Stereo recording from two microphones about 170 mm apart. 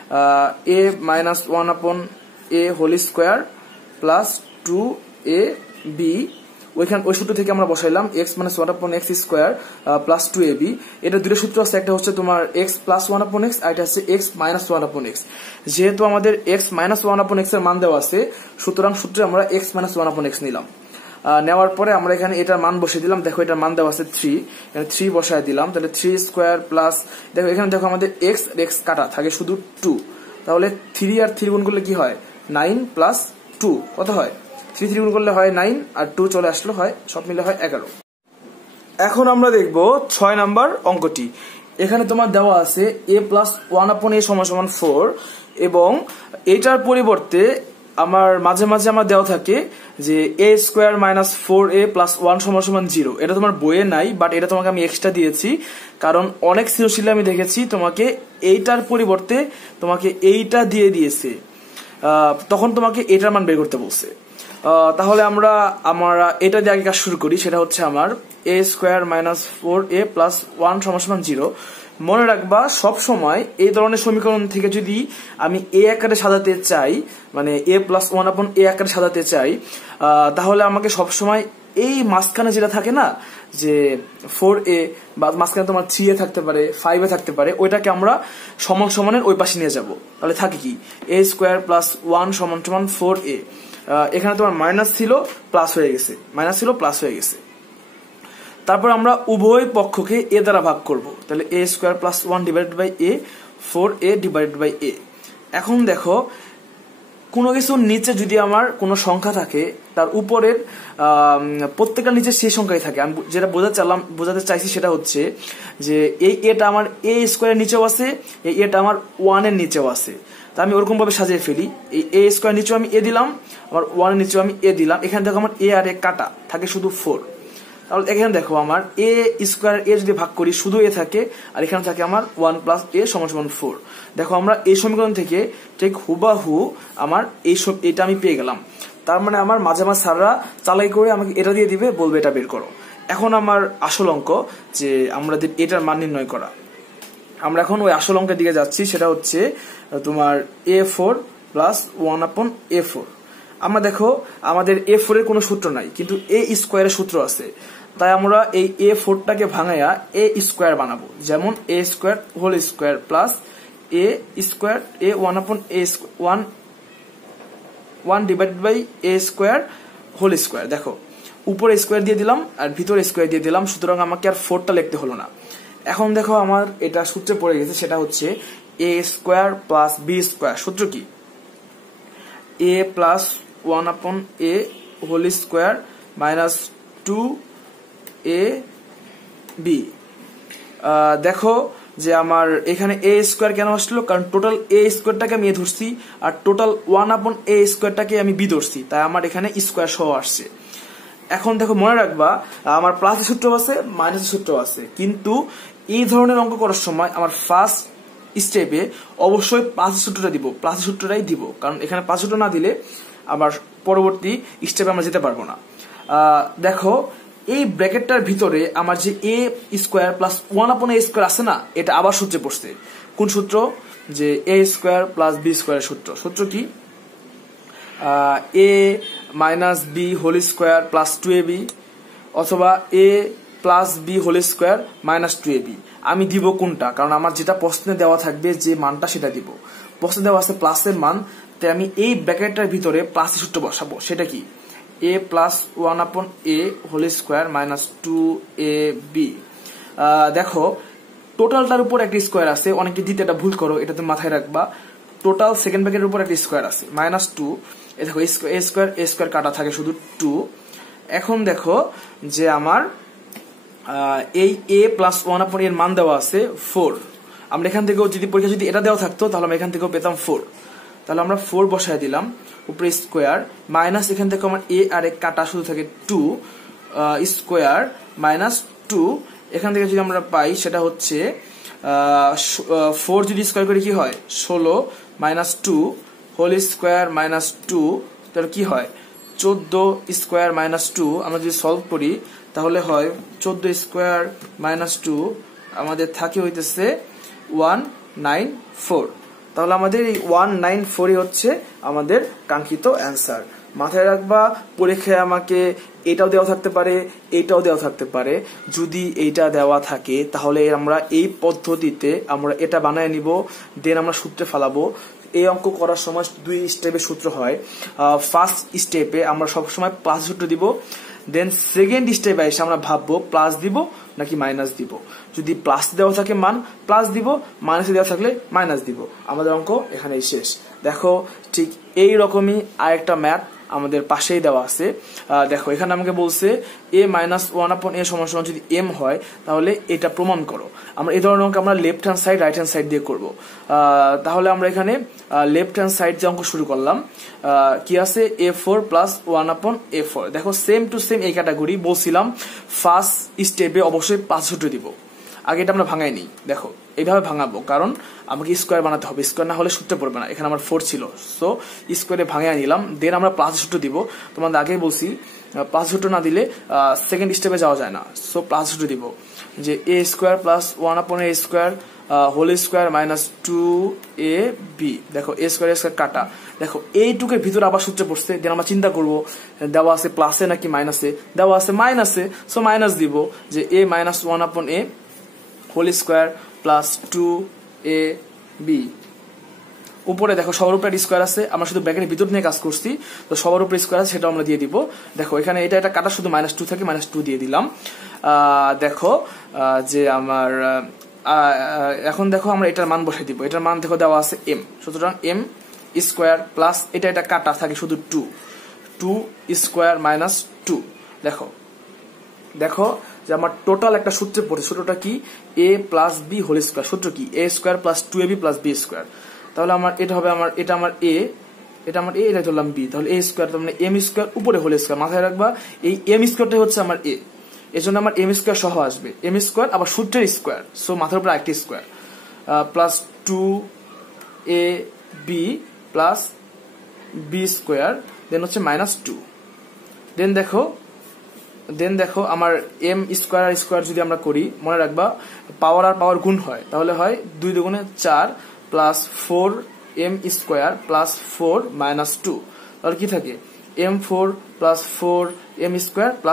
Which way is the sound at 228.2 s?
5° right (ahead or behind).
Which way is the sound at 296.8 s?
Centre (ahead or behind).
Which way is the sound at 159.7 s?
10° right (ahead or behind).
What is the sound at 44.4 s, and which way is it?
Speech, centre (ahead or behind).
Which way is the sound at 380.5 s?
10° left (ahead or behind).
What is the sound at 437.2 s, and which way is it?
Speech, 10° left (ahead or behind).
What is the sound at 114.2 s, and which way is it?
A man's voice, centre (ahead or behind).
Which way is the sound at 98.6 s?
Centre (ahead or behind).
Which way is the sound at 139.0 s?
20° left (ahead or behind).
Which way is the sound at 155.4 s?
15° left (ahead or behind).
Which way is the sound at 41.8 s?
25° right (ahead or behind).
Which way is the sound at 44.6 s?
20° left (ahead or behind).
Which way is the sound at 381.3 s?
Centre (ahead or behind).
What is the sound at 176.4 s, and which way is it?
Speech, 20° left (ahead or behind).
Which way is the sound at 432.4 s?
10° left (ahead or behind).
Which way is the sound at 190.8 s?
Centre (ahead or behind).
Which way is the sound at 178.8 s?
5° right (ahead or behind).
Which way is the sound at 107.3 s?
Centre (ahead or behind).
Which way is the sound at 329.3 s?
25° left (ahead or behind).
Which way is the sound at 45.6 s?
10° left (ahead or behind).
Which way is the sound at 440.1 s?
5° left (ahead or behind).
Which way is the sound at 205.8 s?
10° right (ahead or behind).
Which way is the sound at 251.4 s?
5° right (ahead or behind).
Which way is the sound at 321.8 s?
Centre (ahead or behind).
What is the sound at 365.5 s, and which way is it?
Speech, 5° left (ahead or behind).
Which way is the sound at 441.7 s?
5° left (ahead or behind).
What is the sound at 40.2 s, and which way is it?
Speech, centre (ahead or behind).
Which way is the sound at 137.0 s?
5° left (ahead or behind).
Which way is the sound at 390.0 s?
Centre (ahead or behind).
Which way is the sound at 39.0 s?
20° left (ahead or behind).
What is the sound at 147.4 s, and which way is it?
Speech, 10° right (ahead or behind).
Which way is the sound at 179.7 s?
10° left (ahead or behind).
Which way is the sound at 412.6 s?
10° left (ahead or behind).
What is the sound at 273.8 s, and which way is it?
Speech, centre (ahead or behind).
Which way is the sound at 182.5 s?
5° right (ahead or behind).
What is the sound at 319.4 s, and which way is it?
Speech, 10° left (ahead or behind).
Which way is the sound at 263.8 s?
Centre (ahead or behind).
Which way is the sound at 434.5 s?
10° left (ahead or behind).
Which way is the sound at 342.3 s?
5° right (ahead or behind).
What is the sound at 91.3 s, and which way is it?
Speech, centre (ahead or behind).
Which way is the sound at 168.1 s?
5° right (ahead or behind).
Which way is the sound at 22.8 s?
10° left (ahead or behind).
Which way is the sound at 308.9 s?
Centre (ahead or behind).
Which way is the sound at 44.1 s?
15° right (ahead or behind).